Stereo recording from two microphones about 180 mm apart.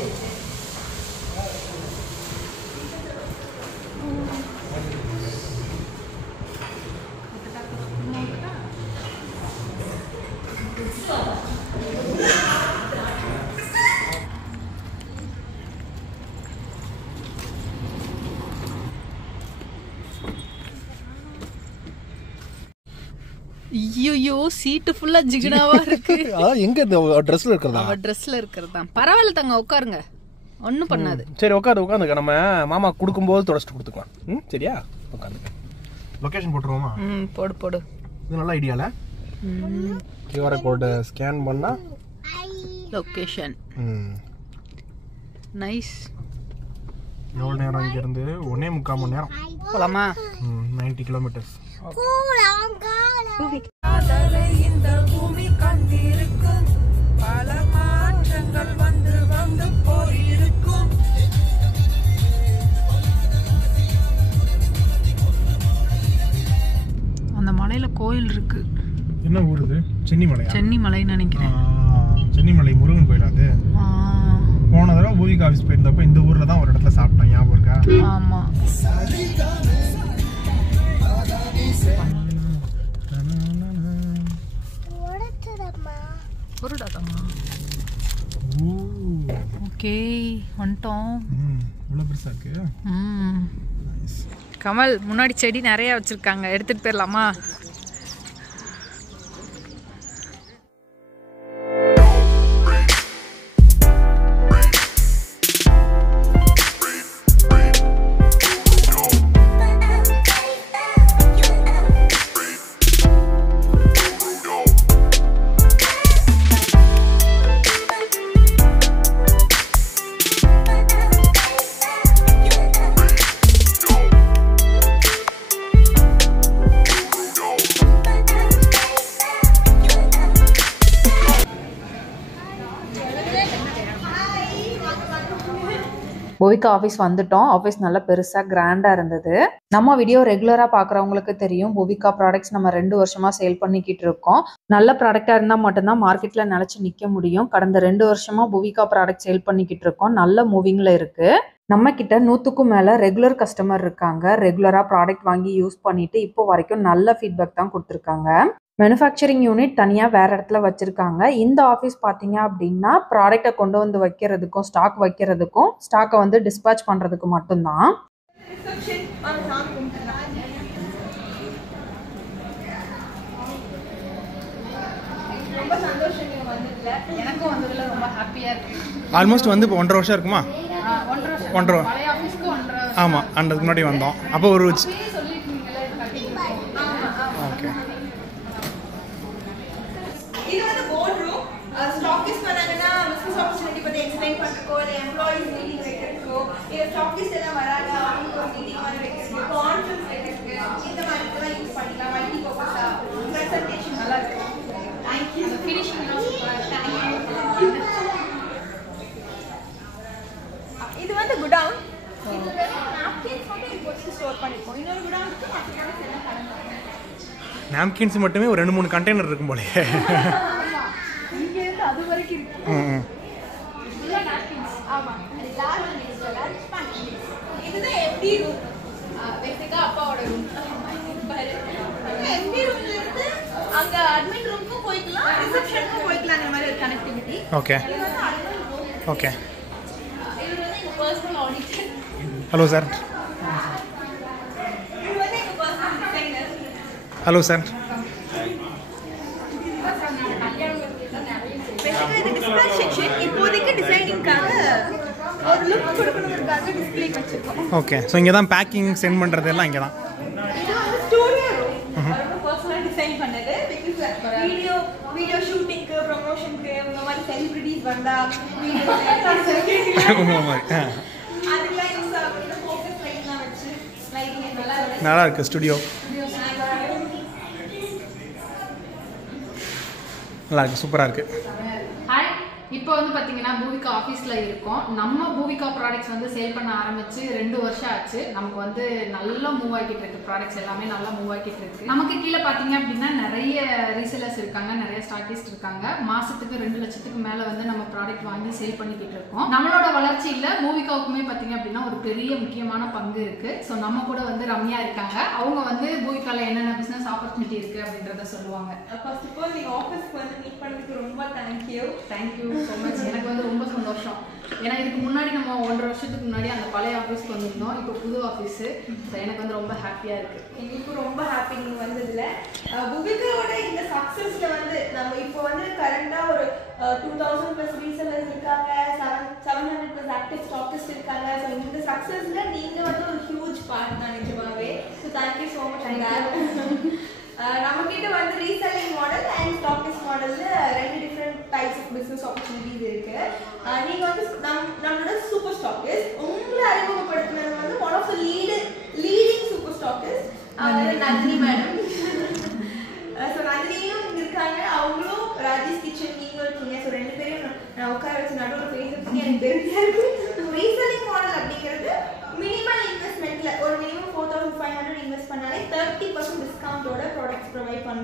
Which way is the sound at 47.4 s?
Centre (ahead or behind).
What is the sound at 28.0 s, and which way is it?
Speech, 35° right (ahead or behind).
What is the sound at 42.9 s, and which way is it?
Speech, centre (ahead or behind).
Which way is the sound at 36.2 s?
Centre (ahead or behind).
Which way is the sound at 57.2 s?
5° left (ahead or behind).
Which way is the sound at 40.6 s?
30° right (ahead or behind).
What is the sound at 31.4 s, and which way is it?
Speech, 25° left (ahead or behind).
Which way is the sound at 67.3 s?
5° left (ahead or behind).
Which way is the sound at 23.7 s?
35° right (ahead or behind).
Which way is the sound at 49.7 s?
Centre (ahead or behind).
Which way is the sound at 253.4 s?
40° right (ahead or behind).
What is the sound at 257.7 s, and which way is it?
A man's voice, 20° left (ahead or behind).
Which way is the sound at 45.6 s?
Centre (ahead or behind).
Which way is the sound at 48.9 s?
10° right (ahead or behind).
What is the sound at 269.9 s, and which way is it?
Speech, 5° left (ahead or behind).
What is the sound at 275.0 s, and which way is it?
A man's voice, 10° left (ahead or behind).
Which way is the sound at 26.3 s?
45° left (ahead or behind).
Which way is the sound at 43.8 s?
25° right (ahead or behind).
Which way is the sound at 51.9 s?
55° right (ahead or behind).